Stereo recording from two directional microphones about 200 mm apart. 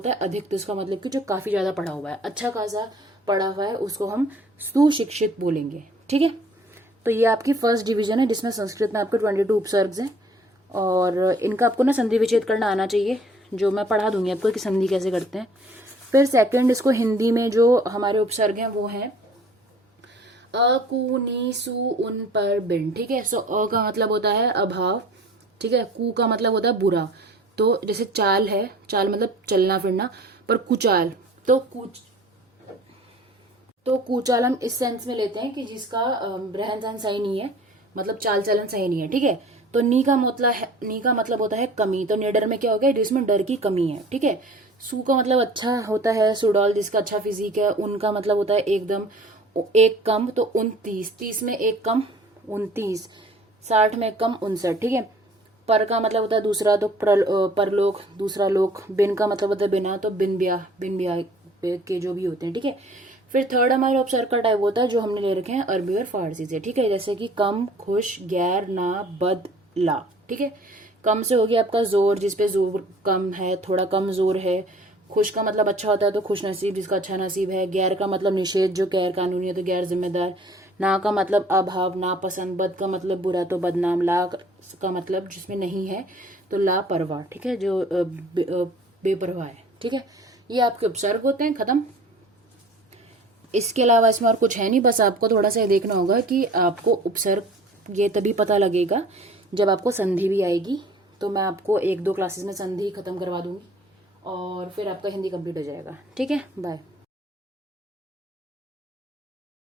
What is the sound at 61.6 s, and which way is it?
A woman's voice, 15° right (ahead or behind).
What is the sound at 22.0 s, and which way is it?
A woman's voice, 60° right (ahead or behind).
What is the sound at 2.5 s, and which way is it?
Speech, 15° right (ahead or behind).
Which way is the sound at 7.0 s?
10° right (ahead or behind).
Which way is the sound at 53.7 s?
35° right (ahead or behind).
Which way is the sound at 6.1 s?
30° right (ahead or behind).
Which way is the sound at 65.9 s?
40° right (ahead or behind).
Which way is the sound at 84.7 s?
40° right (ahead or behind).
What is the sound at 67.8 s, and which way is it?
Speech, 40° right (ahead or behind).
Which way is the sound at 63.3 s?
45° right (ahead or behind).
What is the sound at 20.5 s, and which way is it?
Speech, 60° right (ahead or behind).